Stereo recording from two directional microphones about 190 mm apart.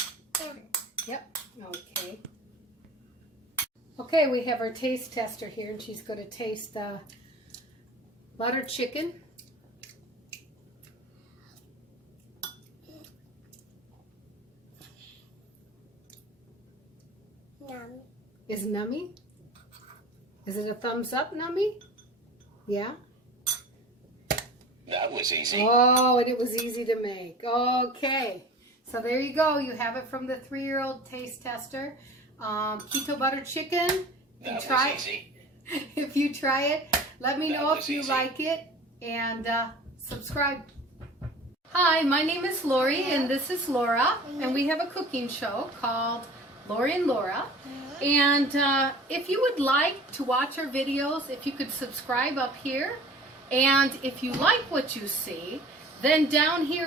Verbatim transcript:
Yep, okay. Okay, we have our taste tester here, and she's going to taste the butter chicken. Yum. Is it nummy? Is it a thumbs up, nummy? Yeah? That was easy. Oh, and it was easy to make. Okay. So there you go. You have it from the three-year-old taste tester. Um, keto butter chicken. If you try it, if you try it, let me know if you like it, and uh, subscribe. Hi, my name is Lori, and this is Laura, and we have a cooking show called Lori and Laura. And uh, if you would like to watch our videos, if you could subscribe up here, and if you like what you see, then down here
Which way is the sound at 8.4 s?
30° left (ahead or behind).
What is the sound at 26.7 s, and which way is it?
Speech, 25° left (ahead or behind).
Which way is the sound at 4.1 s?
25° left (ahead or behind).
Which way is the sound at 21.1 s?
25° left (ahead or behind).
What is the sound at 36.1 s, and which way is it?
A woman's voice, 15° left (ahead or behind).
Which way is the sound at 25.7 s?
40° left (ahead or behind).